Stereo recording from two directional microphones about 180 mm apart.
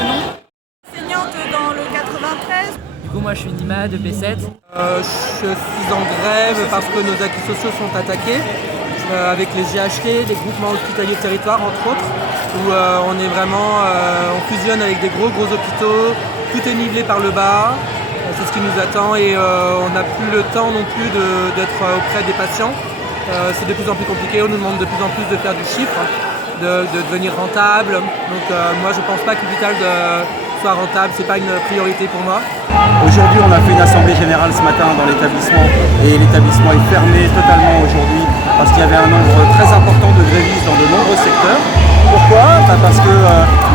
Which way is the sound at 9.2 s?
15° right (ahead or behind).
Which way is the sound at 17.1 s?
15° right (ahead or behind).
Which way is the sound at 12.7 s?
15° right (ahead or behind).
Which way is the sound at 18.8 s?
15° right (ahead or behind).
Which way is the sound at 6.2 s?
15° right (ahead or behind).